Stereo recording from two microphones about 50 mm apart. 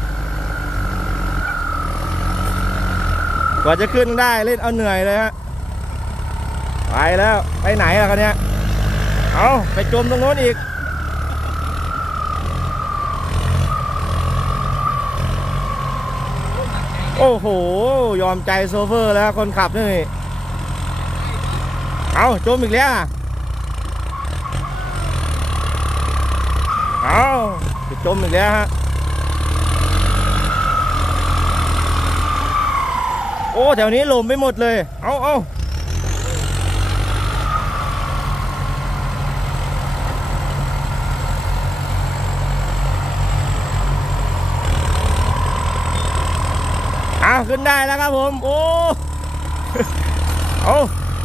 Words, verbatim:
กว่าจะขึ้นได้เล่นเอาเหนื่อยเลยฮะไปแล้วไปไหนล่ะคันเนี้ยเอาไปจมตรงโน้นอีกโอ้โหยอมใจโซเฟอร์แล้วคนขับนี่เอาจมอีกแล้วเอาจะจมอีกแล้วฮะโอ้แถวนี้หล่มไปหมดเลยเอาเอาเอาขึ้นได้แล้วครับผมโอ้เอา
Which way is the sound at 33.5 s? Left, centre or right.
Left.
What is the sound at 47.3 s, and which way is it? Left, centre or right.
Speech, centre.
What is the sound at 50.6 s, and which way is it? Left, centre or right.
Speech, centre.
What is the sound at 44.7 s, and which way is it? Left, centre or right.
Vehicle, centre.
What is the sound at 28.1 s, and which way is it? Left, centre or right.
Speech, centre.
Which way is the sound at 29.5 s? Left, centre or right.
Centre.